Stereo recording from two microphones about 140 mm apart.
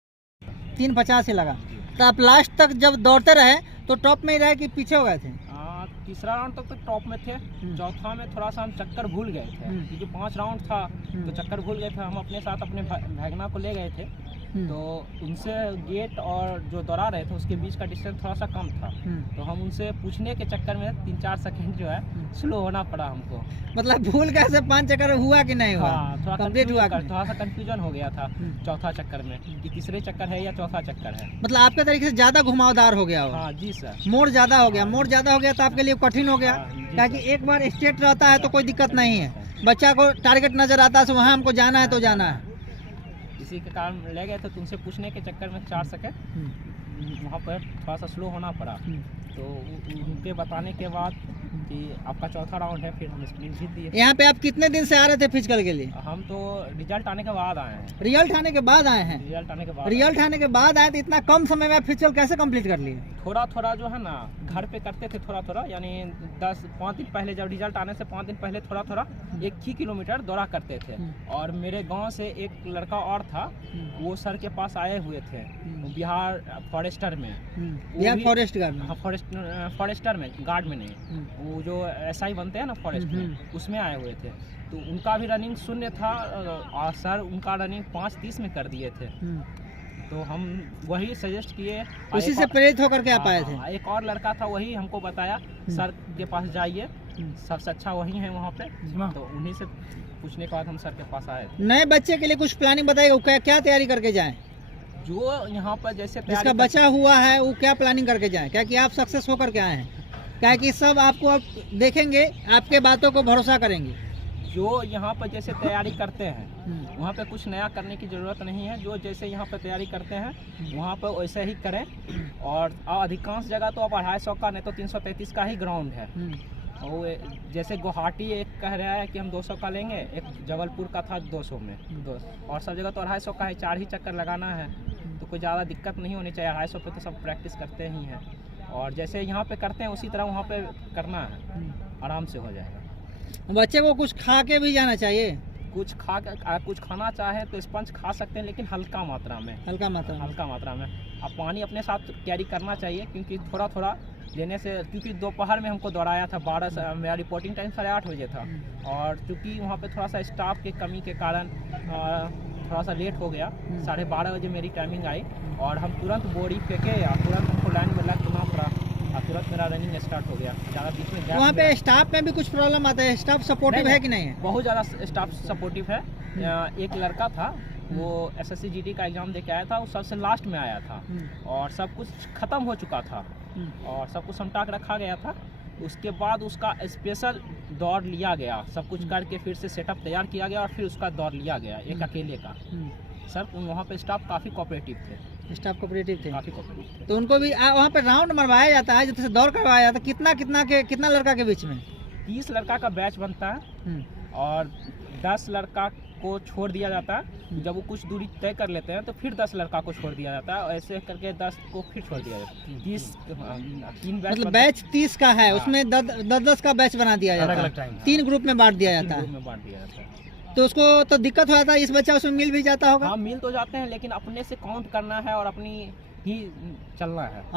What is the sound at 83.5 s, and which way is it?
Speech, 50° right (ahead or behind).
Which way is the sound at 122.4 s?
15° right (ahead or behind).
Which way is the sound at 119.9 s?
15° right (ahead or behind).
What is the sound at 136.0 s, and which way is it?
Speech, 90° right.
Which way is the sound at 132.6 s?
70° right (ahead or behind).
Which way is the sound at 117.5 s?
10° right (ahead or behind).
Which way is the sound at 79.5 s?
55° right (ahead or behind).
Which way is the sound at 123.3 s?
60° right (ahead or behind).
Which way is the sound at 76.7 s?
55° right (ahead or behind).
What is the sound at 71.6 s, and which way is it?
Speech, 50° right (ahead or behind).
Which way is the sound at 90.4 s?
55° right (ahead or behind).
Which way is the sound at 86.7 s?
50° right (ahead or behind).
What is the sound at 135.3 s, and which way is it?
Speech, 75° right (ahead or behind).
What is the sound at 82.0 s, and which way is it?
Speech, 55° right (ahead or behind).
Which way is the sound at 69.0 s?
55° right (ahead or behind).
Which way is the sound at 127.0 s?
60° right (ahead or behind).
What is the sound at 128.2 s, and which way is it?
Speech, 75° right (ahead or behind).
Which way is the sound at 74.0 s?
55° right (ahead or behind).